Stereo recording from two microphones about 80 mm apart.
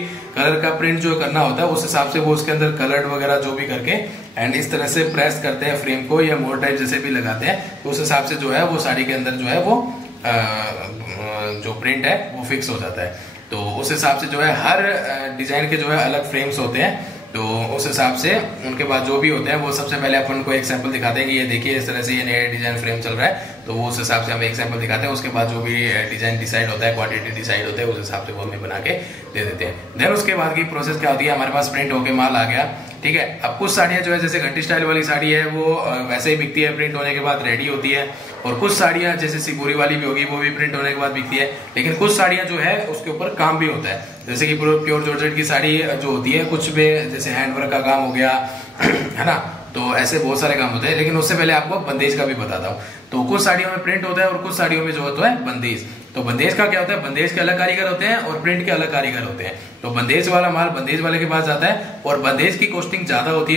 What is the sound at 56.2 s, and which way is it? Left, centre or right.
A man's voice, centre.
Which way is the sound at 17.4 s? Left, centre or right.
Centre.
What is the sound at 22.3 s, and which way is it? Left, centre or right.
A man's voice, centre.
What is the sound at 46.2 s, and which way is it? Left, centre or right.
A man's voice, right.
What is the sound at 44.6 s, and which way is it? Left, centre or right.
A man's voice, centre.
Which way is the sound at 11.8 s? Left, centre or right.
Centre.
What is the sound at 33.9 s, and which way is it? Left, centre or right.
A man's voice, centre.